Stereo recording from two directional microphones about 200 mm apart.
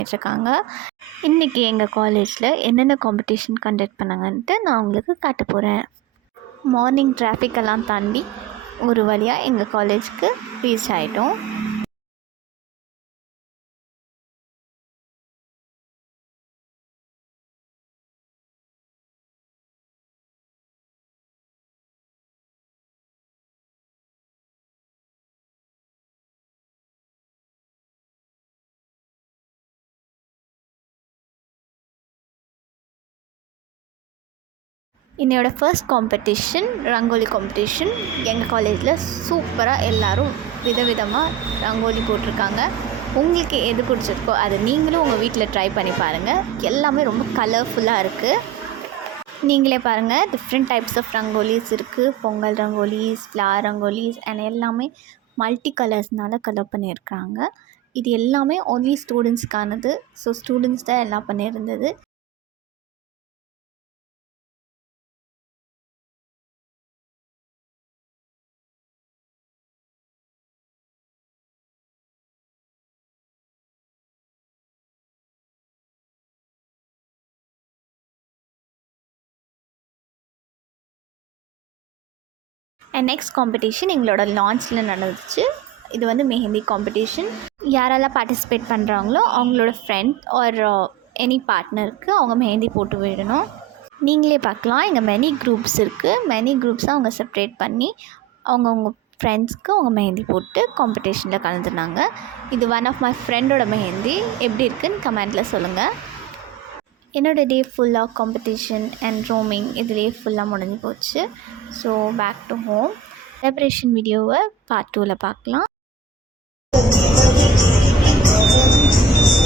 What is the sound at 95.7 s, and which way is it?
Speech, 45° right (ahead or behind).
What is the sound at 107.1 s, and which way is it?
Speech, 40° right (ahead or behind).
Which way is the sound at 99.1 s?
45° right (ahead or behind).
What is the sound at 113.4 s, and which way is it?
Speech, 45° right (ahead or behind).